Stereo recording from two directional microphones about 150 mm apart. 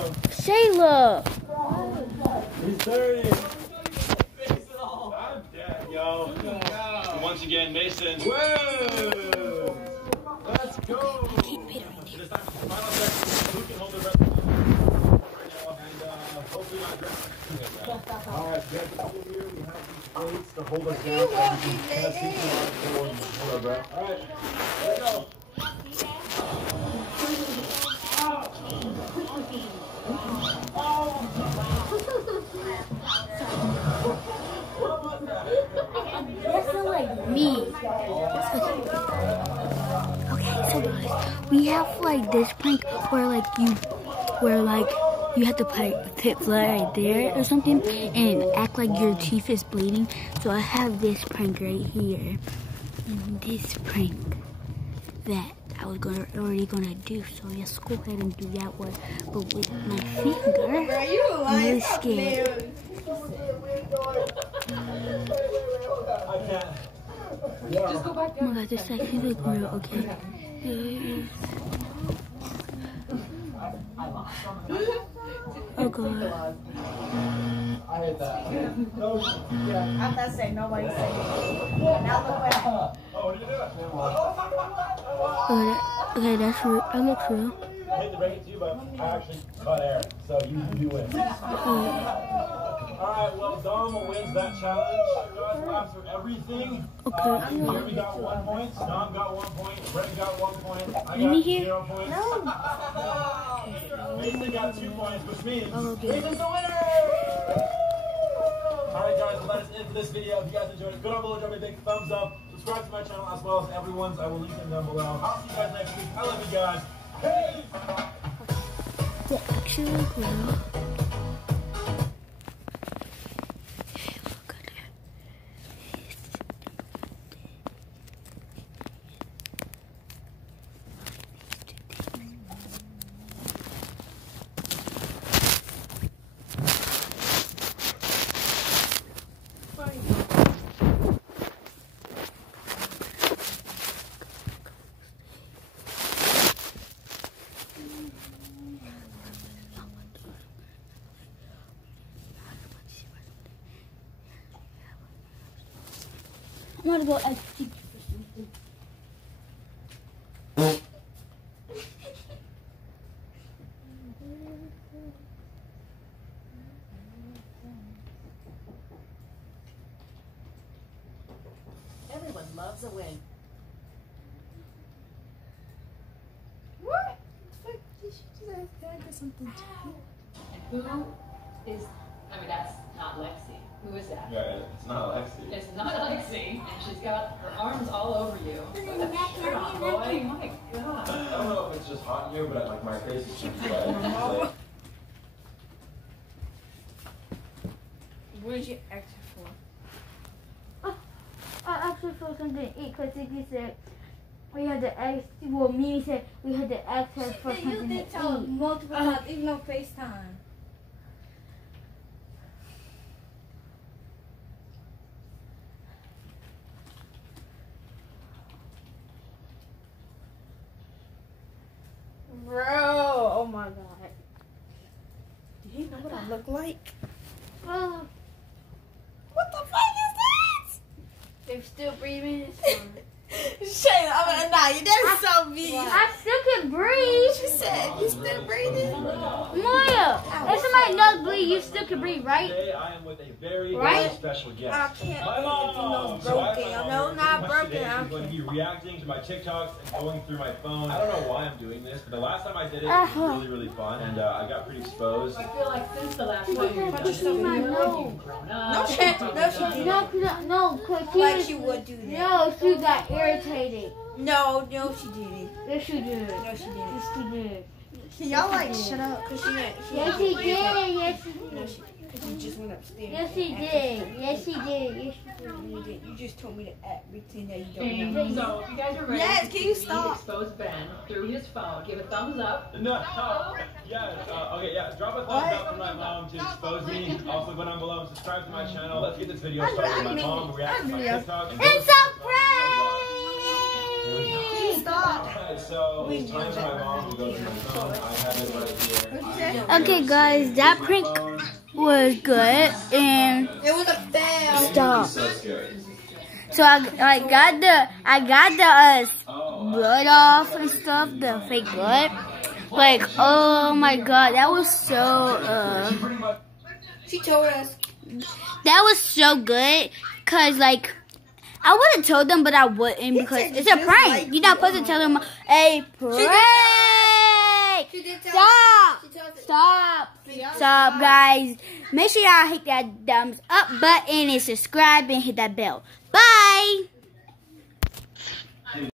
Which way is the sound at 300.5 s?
5° left (ahead or behind).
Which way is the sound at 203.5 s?
15° left (ahead or behind).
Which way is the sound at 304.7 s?
15° left (ahead or behind).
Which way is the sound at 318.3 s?
10° left (ahead or behind).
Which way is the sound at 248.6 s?
40° left (ahead or behind).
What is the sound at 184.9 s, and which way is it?
Speech, 30° left (ahead or behind).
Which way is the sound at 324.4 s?
Centre (ahead or behind).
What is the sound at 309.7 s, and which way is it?
A woman's voice, 25° left (ahead or behind).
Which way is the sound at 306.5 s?
15° left (ahead or behind).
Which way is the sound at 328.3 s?
45° left (ahead or behind).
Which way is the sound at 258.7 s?
5° right (ahead or behind).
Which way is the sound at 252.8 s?
15° left (ahead or behind).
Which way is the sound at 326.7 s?
35° left (ahead or behind).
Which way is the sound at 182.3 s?
35° left (ahead or behind).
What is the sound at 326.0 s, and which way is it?
A child's voice, 15° left (ahead or behind).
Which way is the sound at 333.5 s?
Centre (ahead or behind).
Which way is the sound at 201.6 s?
20° left (ahead or behind).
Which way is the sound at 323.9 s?
10° right (ahead or behind).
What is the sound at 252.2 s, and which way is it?
Speech, 35° left (ahead or behind).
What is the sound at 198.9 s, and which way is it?
A woman's voice, 5° left (ahead or behind).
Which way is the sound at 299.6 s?
25° left (ahead or behind).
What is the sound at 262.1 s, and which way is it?
A woman's voice, 10° left (ahead or behind).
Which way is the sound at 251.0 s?
15° left (ahead or behind).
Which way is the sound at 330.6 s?
15° left (ahead or behind).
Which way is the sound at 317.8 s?
10° left (ahead or behind).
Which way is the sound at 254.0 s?
35° left (ahead or behind).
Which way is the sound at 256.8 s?
10° left (ahead or behind).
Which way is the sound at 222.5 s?
20° left (ahead or behind).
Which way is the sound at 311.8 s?
Centre (ahead or behind).